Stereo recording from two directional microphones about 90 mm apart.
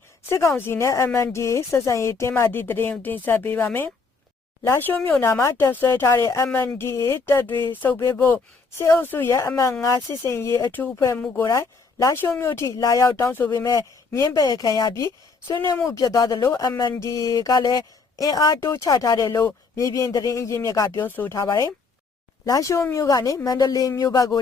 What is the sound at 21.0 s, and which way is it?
Speech, 20° left (ahead or behind).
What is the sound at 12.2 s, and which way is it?
Speech, 30° left (ahead or behind).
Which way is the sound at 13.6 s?
40° left (ahead or behind).